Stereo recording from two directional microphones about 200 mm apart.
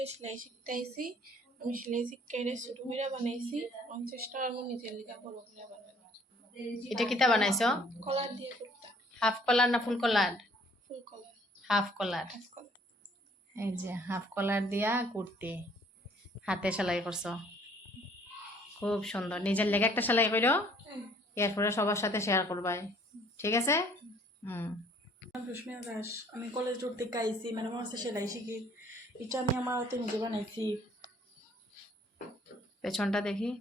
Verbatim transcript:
সেলাই শিখতেছি। আমি সেলাই শিখে ছোট করে বানাইছি। আমি চেষ্টা করব নিজের লিগা বড় করে বানানোর। এটা কিটা বানাইছো? কলার দিয়ে কুর্তা। হাফ কলার না ফুল কলার? ফুল কলার। হাফ কলার। এই যে হাফ কলার দিয়া কুর্তি হাতে সেলাই করছো, খুব সুন্দর। নিজের লেগে একটা সেলাই করো, এরপরে সবার সাথে শেয়ার করবাই, ঠিক আছে? হুম। রুশমিয়া দাস, আমি কলেজ রোড থেকে আইছি, মানে আমার হচ্ছে সেলাই শিখি। এটা আমি আমার হাতে নিজে বানাইছি। পেছনটা দেখি।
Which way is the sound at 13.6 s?
10° right (ahead or behind).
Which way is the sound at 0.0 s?
35° right (ahead or behind).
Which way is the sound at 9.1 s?
5° left (ahead or behind).